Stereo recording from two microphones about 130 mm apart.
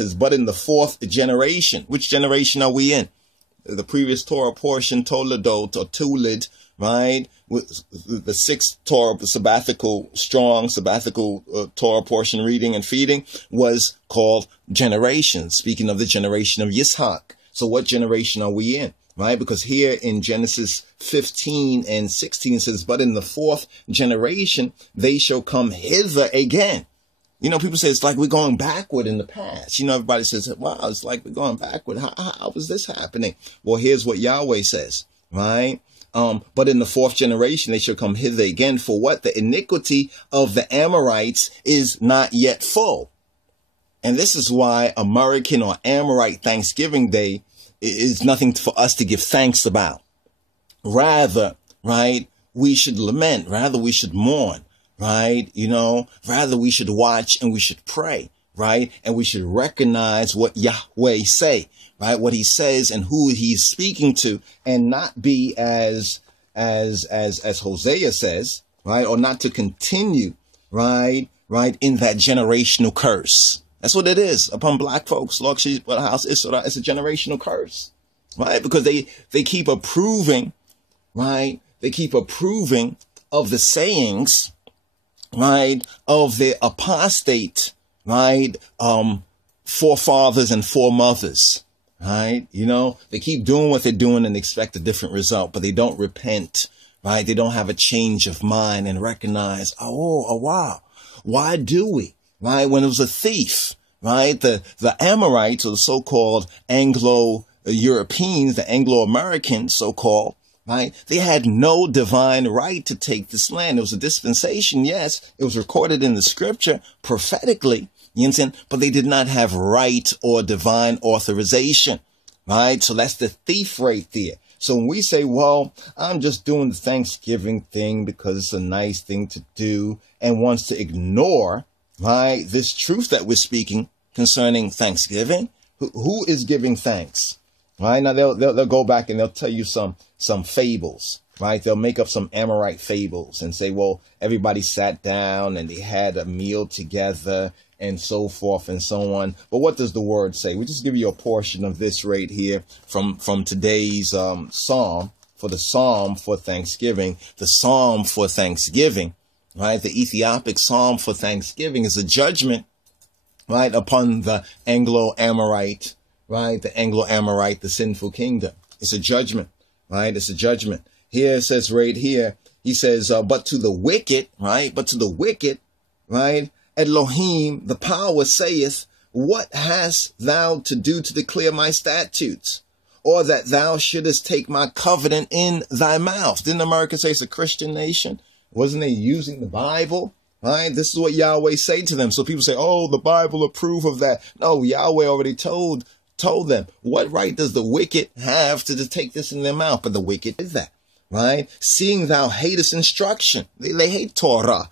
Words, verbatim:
but in the fourth generation. Which generation are we in? The previous Torah portion, Toledot or Tulid, right? With the sixth Torah, the sabbatical, strong sabbatical uh, Torah portion reading and feeding was called generations, speaking of the generation of Yitzhak. So what generation are we in? Right? Because here in Genesis fifteen and sixteen it says, but in the fourth generation, they shall come hither again. You know, people say it's like we're going backward in the past. You know, everybody says, wow, it's like we're going backward. How, how is this happening? Well, here's what Yahweh says, right? Um, but in the fourth generation, they shall come hither again. For what? The iniquity of the Amorites is not yet full. And this is why American or Amorite Thanksgiving Day is nothing for us to give thanks about. Rather, right, we should lament. Rather, we should mourn, right? You know, rather we should watch and we should pray, right? And we should recognize what Yahweh say, right? What he says and who he's speaking to, and not be as, as, as, as Hosea says, right? Or not to continue, right? Right. In that generational curse. That's what it is upon black folks. Lord, she's but house is it's a generational curse, right? Because they, they keep approving, right? They keep approving of the sayings, right? Of the apostate, right? Um, forefathers and foremothers, right? You know, they keep doing what they're doing and expect a different result, but they don't repent, right? They don't have a change of mind and recognize, oh, oh wow. Why do we? Right, when it was a thief, right, the, the Amorites, or the so-called Anglo-Europeans, the Anglo-Americans, so-called, right, they had no divine right to take this land. It was a dispensation, yes, it was recorded in the scripture prophetically, you understand, but they did not have right or divine authorization, right? So that's the thief right there. So when we say, well, I'm just doing the Thanksgiving thing because it's a nice thing to do, and wants to ignore, right, this truth that we're speaking concerning Thanksgiving, who, who is giving thanks, right? Now they'll, they'll, they'll go back and they'll tell you some, some fables, right? They'll make up some Amorite fables and say, well, everybody sat down and they had a meal together and so forth and so on. But what does the word say? We just give you a portion of this right here from, from today's, um, Psalm, for the Psalm for Thanksgiving, the Psalm for Thanksgiving. Right, the Ethiopic Psalm for Thanksgiving is a judgment, right, upon the Anglo-Amorite, right, the Anglo-Amorite, the sinful kingdom. It's a judgment, right? It's a judgment. Here it says right here, he says, uh, but to the wicked, right, but to the wicked, right, Elohim, the power saith, what hast thou to do to declare my statutes? Or that thou shouldest take my covenant in thy mouth? Didn't America say it's a Christian nation? Wasn't they using the Bible? Right? This is what Yahweh say to them. So people say, oh, the Bible approve of that. No, Yahweh already told, told them. What right does the wicked have to take this in their mouth? But the wicked did that. Right? Seeing thou hatest instruction. They, they hate Torah.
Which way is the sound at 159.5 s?
55° right (ahead or behind).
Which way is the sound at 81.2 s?
65° right (ahead or behind).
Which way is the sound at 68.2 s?
55° right (ahead or behind).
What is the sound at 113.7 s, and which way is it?
Speech, 60° right (ahead or behind).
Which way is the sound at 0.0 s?
50° right (ahead or behind).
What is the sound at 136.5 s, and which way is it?
A man's voice, 45° right (ahead or behind).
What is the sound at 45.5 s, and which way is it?
Speech, 55° right (ahead or behind).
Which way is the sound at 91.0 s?
55° right (ahead or behind).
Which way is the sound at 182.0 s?
50° right (ahead or behind).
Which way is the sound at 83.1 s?
65° right (ahead or behind).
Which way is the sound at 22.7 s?
55° right (ahead or behind).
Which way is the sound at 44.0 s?
55° right (ahead or behind).